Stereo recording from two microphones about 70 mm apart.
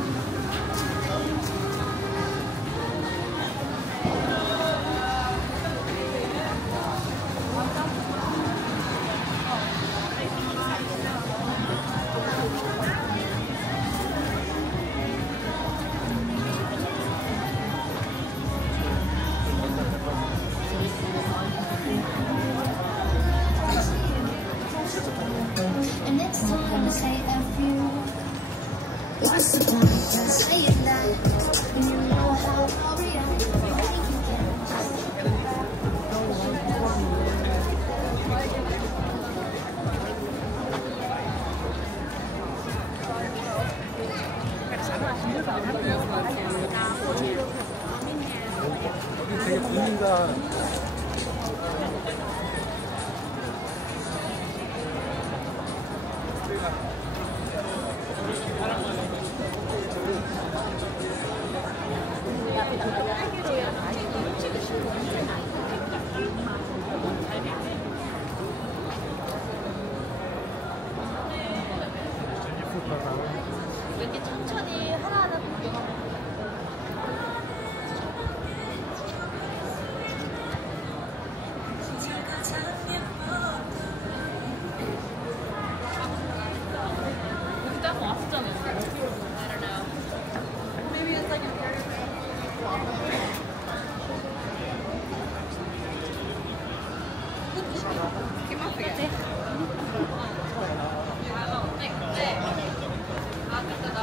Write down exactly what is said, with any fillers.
되게 분위기가 이렇게 천천히 하나하나 구경하면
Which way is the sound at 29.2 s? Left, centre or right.
Left.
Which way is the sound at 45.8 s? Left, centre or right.
Right.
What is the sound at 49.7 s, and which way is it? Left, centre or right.
Speech, left.